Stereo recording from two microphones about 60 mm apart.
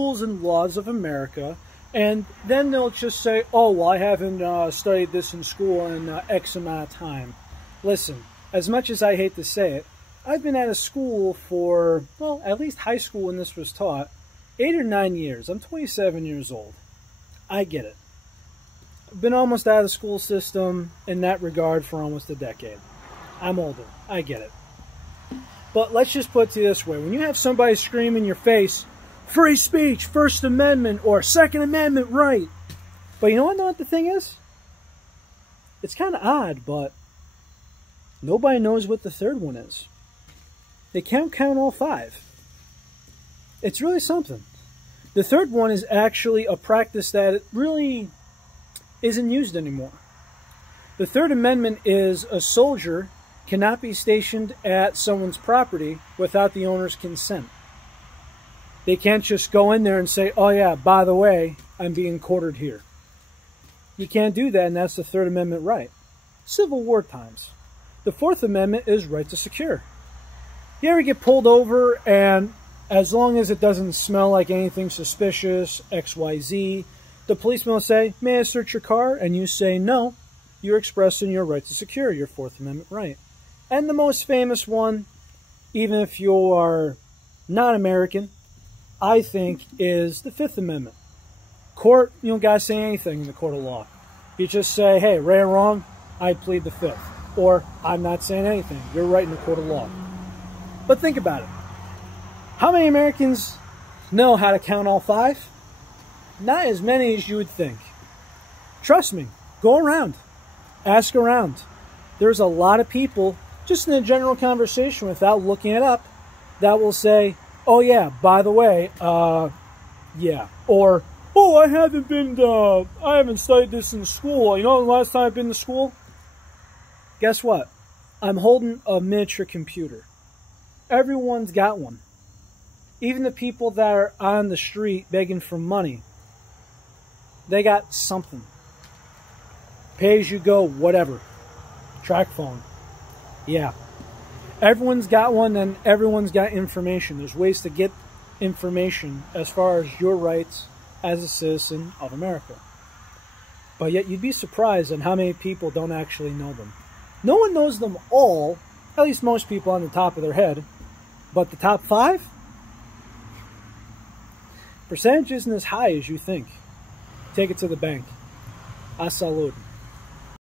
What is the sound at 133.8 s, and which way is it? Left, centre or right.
Speech, right.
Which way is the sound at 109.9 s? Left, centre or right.
Right.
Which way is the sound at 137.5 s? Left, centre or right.
Right.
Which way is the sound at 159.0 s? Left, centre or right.
Right.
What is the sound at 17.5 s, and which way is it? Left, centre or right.
Speech, right.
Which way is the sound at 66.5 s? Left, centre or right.
Right.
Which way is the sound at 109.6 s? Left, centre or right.
Right.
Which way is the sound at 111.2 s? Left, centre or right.
Right.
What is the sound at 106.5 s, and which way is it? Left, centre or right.
Speech, right.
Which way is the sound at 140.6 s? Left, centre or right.
Right.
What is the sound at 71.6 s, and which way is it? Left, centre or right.
Speech, right.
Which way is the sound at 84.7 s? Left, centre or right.
Right.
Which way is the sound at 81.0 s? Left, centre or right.
Right.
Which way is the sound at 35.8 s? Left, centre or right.
Right.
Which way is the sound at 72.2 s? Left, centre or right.
Right.